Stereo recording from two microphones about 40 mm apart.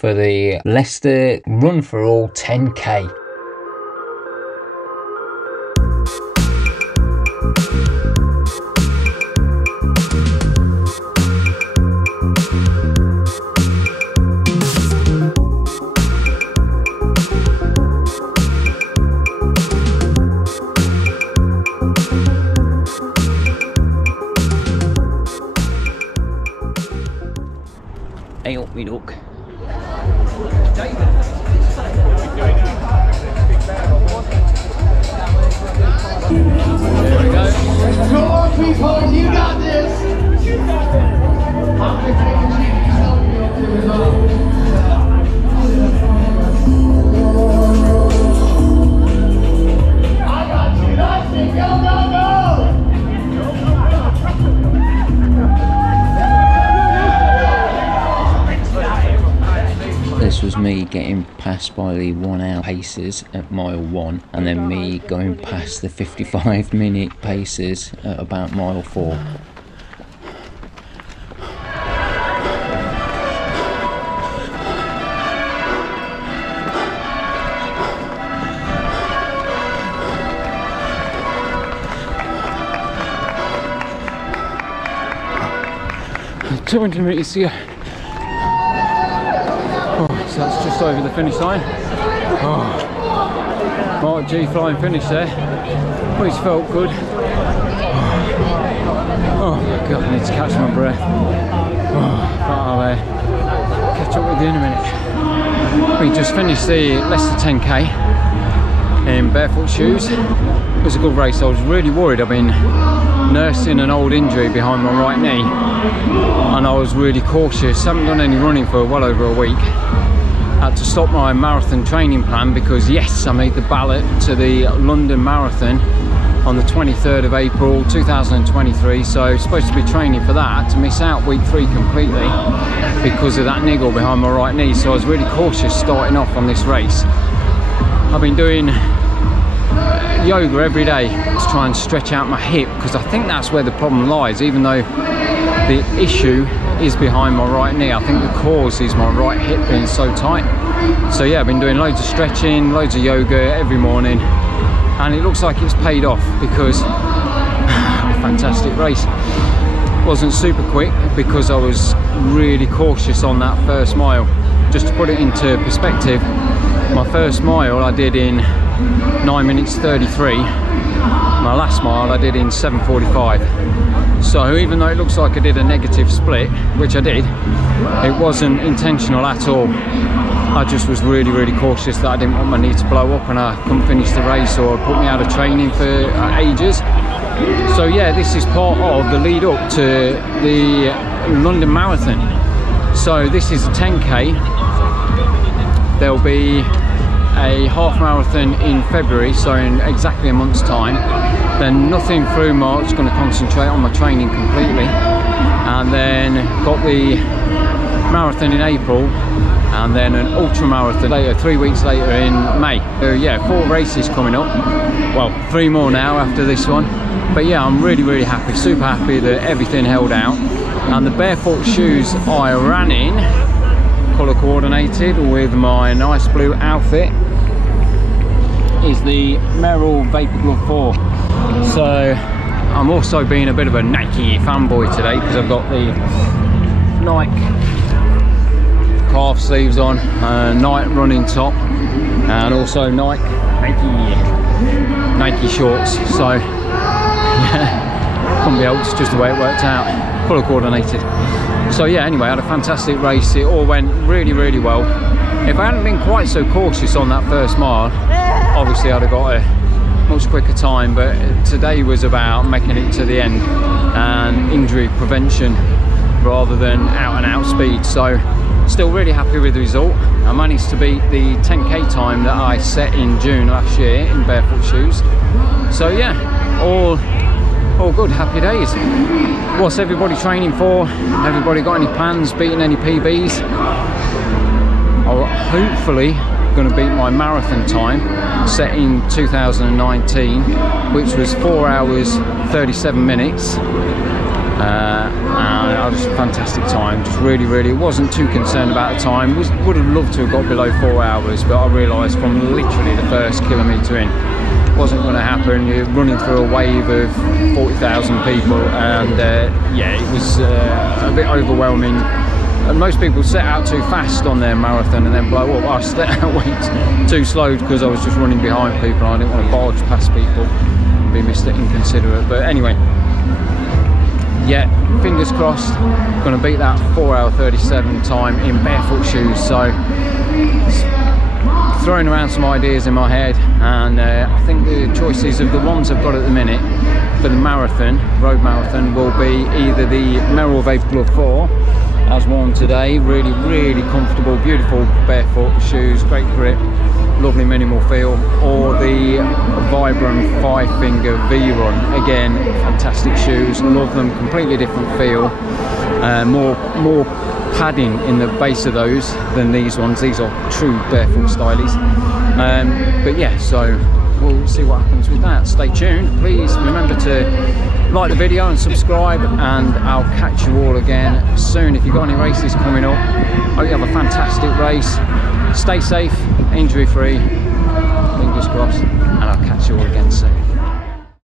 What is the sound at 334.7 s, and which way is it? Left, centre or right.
Vehicle, left.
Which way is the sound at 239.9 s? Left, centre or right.
Left.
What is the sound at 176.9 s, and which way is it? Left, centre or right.
Speech, left.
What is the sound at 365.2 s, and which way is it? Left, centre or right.
A man's voice, left.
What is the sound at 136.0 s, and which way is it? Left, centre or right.
Speech, left.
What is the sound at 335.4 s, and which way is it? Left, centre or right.
Speech, left.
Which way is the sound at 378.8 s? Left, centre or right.
Left.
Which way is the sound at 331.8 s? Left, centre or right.
Left.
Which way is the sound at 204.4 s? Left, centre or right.
Left.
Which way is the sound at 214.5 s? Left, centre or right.
Left.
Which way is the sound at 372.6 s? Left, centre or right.
Left.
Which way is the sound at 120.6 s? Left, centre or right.
Left.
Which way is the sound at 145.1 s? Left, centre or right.
Left.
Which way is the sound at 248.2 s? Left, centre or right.
Left.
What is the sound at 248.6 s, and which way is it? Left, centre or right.
Speech, left.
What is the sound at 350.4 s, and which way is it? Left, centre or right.
Speech, left.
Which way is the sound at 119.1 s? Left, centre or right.
Left.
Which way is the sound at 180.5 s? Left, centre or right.
Left.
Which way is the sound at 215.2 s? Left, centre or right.
Left.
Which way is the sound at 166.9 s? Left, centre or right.
Left.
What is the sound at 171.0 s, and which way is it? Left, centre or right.
A man's voice, left.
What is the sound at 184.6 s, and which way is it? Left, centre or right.
A man's voice, left.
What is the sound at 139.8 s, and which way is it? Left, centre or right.
Basketball bounce, left.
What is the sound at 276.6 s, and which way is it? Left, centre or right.
Speech, left.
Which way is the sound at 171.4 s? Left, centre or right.
Left.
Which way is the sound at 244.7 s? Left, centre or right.
Left.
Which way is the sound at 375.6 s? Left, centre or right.
Left.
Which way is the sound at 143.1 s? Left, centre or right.
Left.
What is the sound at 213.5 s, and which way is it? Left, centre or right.
Speech, left.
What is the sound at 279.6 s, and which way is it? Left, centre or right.
Speech, left.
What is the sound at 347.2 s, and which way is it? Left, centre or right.
Speech, left.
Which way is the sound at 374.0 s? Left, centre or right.
Left.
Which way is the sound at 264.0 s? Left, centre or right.
Left.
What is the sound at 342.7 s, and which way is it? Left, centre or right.
Speech, centre.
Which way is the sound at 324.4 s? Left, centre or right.
Left.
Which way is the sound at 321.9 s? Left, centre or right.
Left.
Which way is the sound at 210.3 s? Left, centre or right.
Left.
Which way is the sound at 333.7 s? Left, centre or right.
Left.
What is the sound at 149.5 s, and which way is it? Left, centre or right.
Speech, left.